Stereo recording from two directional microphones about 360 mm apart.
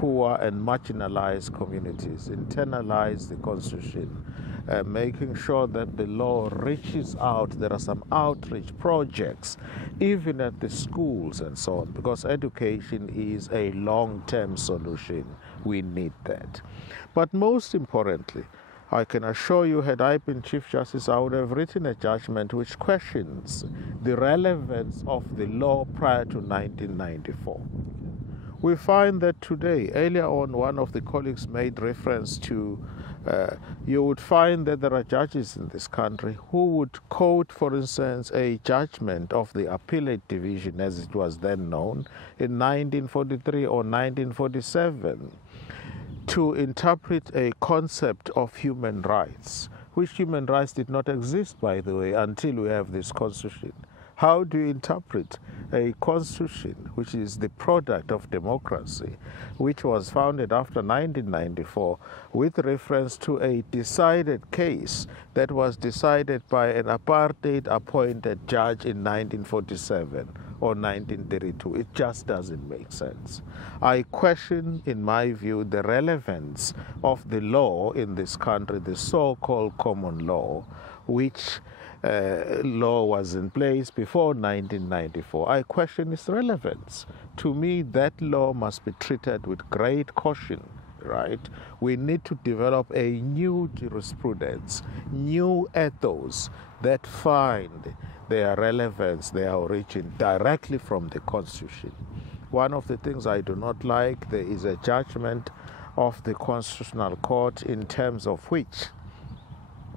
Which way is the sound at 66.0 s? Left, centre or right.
Centre.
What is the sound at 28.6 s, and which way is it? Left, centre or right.
Speech, centre.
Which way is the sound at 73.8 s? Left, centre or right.
Centre.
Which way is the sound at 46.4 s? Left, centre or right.
Centre.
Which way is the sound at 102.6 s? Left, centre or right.
Centre.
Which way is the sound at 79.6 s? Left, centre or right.
Left.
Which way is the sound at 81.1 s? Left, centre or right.
Centre.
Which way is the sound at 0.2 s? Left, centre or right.
Centre.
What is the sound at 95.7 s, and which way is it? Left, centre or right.
Speech, centre.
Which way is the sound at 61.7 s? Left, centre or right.
Centre.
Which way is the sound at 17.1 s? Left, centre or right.
Centre.